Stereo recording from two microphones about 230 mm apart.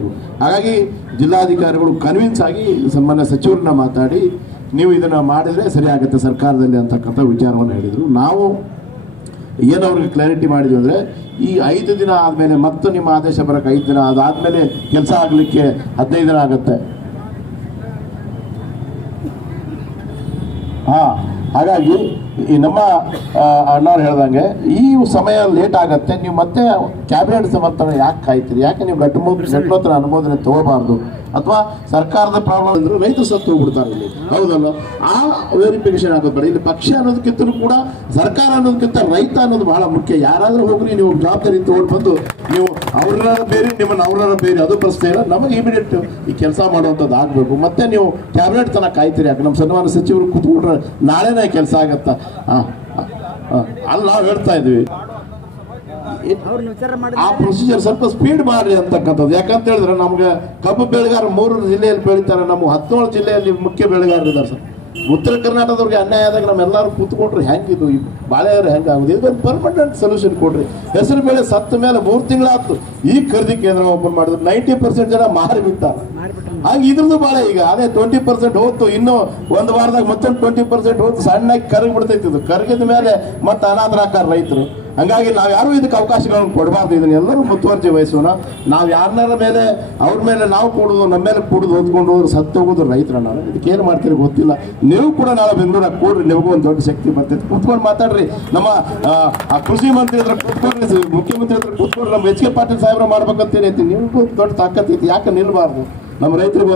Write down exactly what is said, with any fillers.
ಹಾಗಾಗಿ ಜಿಲ್ಲಾಧಿಕಾರಿಗಳು ಕನ್ವಿನ್ಸ್ ಆಗಿ ಸನ್ಮಾನ್ಯ ಸಚಿವರನ್ನ ಮಾತಾಡಿ ನೀವು ಇದನ್ನು ಮಾಡಿದರೆ ಸರಿ ಆಗುತ್ತೆ ಸರ್ಕಾರದಲ್ಲಿ ಅಂತಕ್ಕಂಥ ವಿಚಾರವನ್ನು ಹೇಳಿದರು. ನಾವು ಏನು ಅವ್ರಿಗೆ ಕ್ಲಾರಿಟಿ ಮಾಡಿದ್ವಿ ಅಂದರೆ ಈ ಐದು ದಿನ ಆದಮೇಲೆ ಮತ್ತು ನಿಮ್ಮ ಆದೇಶ ಬರೋಕ್ಕೆ ಐದು ದಿನ ಅದಾದಮೇಲೆ ಕೆಲಸ ಆಗಲಿಕ್ಕೆ ಹದಿನೈದು ದಿನ ಆಗುತ್ತೆ. ಹಾಂ, ಹಾಗಾಗಿ ಈ ನಮ್ಮ ಅಣ್ಣವ್ರು ಹೇಳ್ದಂಗೆ ಈ ಸಮಯ ಲೇಟ್ ಆಗುತ್ತೆ. ನೀವು ಮತ್ತೆ ಕ್ಯಾಬಿನೆಟ್ ಸಮರ್ಥನೆ ಯಾಕೆ ಕಾಯ್ತೀರಿ? ಯಾಕೆ ನೀವು ಗಟ್ಟು ಗಟ್ಟೋತ್ರ ಅನುಮೋದನೆ ತಗೋಬಾರ್ದು? ಅಥವಾ ಸರ್ಕಾರದ ಪ್ರಾಬ್ಲಮ್ ಅಂದ್ರೆ ರೈತರು ಸತ್ತು ಹೋಗ್ಬಿಡ್ತಾರೆ ಇಲ್ಲಿ, ಹೌದಲ್ಲ? ಆ ವೆರಿಫಿಕೇಶನ್ ಆಗೋದು ಬೇಡ. ಇಲ್ಲಿ ಪಕ್ಷ ಅನ್ನೋದಕ್ಕಿಂತಲೂ ಕೂಡ ಸರ್ಕಾರ ಅನ್ನೋದಕ್ಕಿಂತ ರೈತ ಅನ್ನೋದು ಬಹಳ ಮುಖ್ಯ. ಯಾರಾದರೂ ಹೋಗ್ರಿ, ನೀವು ಜವಾಬ್ದಾರಿ ತಗೊಂಡು ಬಂದು ನೀವು ಅವ್ರನ್ನ ಬೇರೆ ನಿಮ್ಮನ್ನು ಅವ್ರನ್ನ ಬೇರೆ ಅದು ಪ್ರಶ್ನೆ ಇಲ್ಲ. ನಮಗೆ ಇಮಿಡಿಯೇಟ್ ಈ ಕೆಲಸ ಮಾಡುವಂಥದ್ದು ಆಗಬೇಕು. ಮತ್ತೆ ನೀವು ಕ್ಯಾಬಿನೆಟ್ ತನಕ ಕಾಯ್ತೀರಿ. ಯಾಕೆ ನಮ್ಮ ಸನ್ಮಾನ ಸಚಿವರು ಕೂತ್ಬಿಟ್ರೆ ನಾಳೆನೇ ಕೆಲಸ ಆಗತ್ತಾ? ಹಾಂ, ಅಲ್ಲಿ ನಾವು ಹೇಳ್ತಾ ಇದ್ವಿ ಆ ಪ್ರೊಸೀಜರ್ ಸ್ವಲ್ಪ ಸ್ಪೀಡ್ ಮಾಡ್ರಿ ಅಂತಕ್ಕಂಥದ್ದು. ಯಾಕಂತ ಹೇಳಿದ್ರೆ ನಮ್ಗೆ ಕಬ್ಬು ಬೆಳೆಗಾರ ಮೂರು ಜಿಲ್ಲೆಯಲ್ಲಿ ಬೆಳೀತಾರೆ. ನಮ್ಮ ಹದಿನೇಳು ಜಿಲ್ಲೆಯಲ್ಲಿ ಮುಖ್ಯ ಬೆಳೆಗಾರರು ಇದ್ದಾರೆ ಸರ್. ಉತ್ತರ ಕರ್ನಾಟಕದವ್ರಿಗೆ ಅನ್ಯಾಯ ಆದಾಗ ನಮ್ಮೆಲ್ಲರೂ ಕೂತ್ಕೊಂಡ್ರೆ ಹೆಂಗಿದು ಈ ಬಾಳೆಯವರು ಹೆಂಗೆ ಆಗುದು? ಇದೊಂದು ಪರ್ಮನೆಂಟ್ ಸೊಲ್ಯೂಷನ್ ಕೊಡ್ರಿ. ಹೆಸರು ಬೆಳೆ ಸತ್ತ ಮೇಲೆ ಮೂರು ತಿಂಗಳಾಯ್ತು ಈಗ ಖರೀದಿ ಕೇಂದ್ರ ಓಪನ್ ಮಾಡಿದ್ರು. ನೈಂಟಿ ಪರ್ಸೆಂಟ್ ಜನ ಮಾರಿ ಬಿಟ್ಟಾರೆ. ಹಾಗೆ ಇದ್ರದ್ದು ಬಾಳೆ ಈಗ ಅದೇ ಟ್ವೆಂಟಿ ಪರ್ಸೆಂಟ್ ಹೋಯ್ತು. ಇನ್ನು ಒಂದು ವಾರದಾಗ ಮತ್ತೊಂದು ಟ್ವೆಂಟಿ ಪರ್ಸೆಂಟ್ ಹೋಯ್ತು. ಸಣ್ಣಾಗಿ ಕರಗಿ ಬಿಡ್ತೈತಿದ್ದು. ಕರಗಿದ ಮೇಲೆ ಮತ್ತೆ ಅನಾಥರಾಕಾರ ರೈತರು. ಹಂಗಾಗಿ ನಾವು ಯಾರು ಇದಕ್ಕೆ ಅವಕಾಶಗಳನ್ನು ಕೊಡಬಾರ್ದು. ಇದನ್ನ ಎಲ್ಲರೂ ಮುತುವರ್ಜಿ ವಹಿಸೋಣ. ನಾವು ಯಾರನ್ನಾರ ಮೇಲೆ ಅವ್ರ ಮೇಲೆ ನಾವು ಕೂಡುದು, ನಮ್ಮ ಮೇಲೆ ಕೂಡುದು, ಹೊತ್ಕೊಂಡು ಹೋದ್ರೆ ಸತ್ತು ಹೋಗೋದು ರೈತರನ್ನ. ಇದಕ್ಕೇನು ಮಾಡ್ತೀರಿ ಗೊತ್ತಿಲ್ಲ. ನೀವು ಕೂಡ ನಾಳೆ ಬೆಂಗಳೂರಾಗ ಕೂಡ್ರಿ, ನಿಮಗೂ ಒಂದು ದೊಡ್ಡ ಶಕ್ತಿ ಬರ್ತೈತೆ. ಕೂತ್ಕೊಂಡು ಮಾತಾಡ್ರಿ. ನಮ್ಮ ಕೃಷಿ ಮಂತ್ರಿ ಹತ್ರ ಕೂತ್ಕೊಂಡ್ರಿ, ಮುಖ್ಯಮಂತ್ರಿ ಹತ್ರ ಕೂತ್ಕೊಂಡ್ರಿ. ನಮ್ಮ ಎಚ್ ಕೆ ಪಾಟೀಲ್ ಸಾಹೇಬ್ರ ಮಾಡ್ಬೇಕಂತ ಏನೈತಿ, ನಿಮಗೂ ದೊಡ್ಡ ತಾಕತ್ತೈತಿ. ಯಾಕೆ ನಿಲ್ಬಾರ್ದು? ನಮ್ಮ ರೈತರಿಗೆ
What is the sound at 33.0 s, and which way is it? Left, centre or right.
A man's voice, right.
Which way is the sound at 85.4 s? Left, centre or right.
Right.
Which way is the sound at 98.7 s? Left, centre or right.
Right.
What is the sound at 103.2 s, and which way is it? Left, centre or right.
A man's voice, right.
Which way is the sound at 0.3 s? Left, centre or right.
Right.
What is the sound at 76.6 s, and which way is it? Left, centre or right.
A man's voice, right.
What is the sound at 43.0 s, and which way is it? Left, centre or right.
Speech, right.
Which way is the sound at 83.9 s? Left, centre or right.
Right.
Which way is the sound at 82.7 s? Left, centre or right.
Right.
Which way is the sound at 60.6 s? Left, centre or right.
Right.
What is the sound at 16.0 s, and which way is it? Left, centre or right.
A man's voice, right.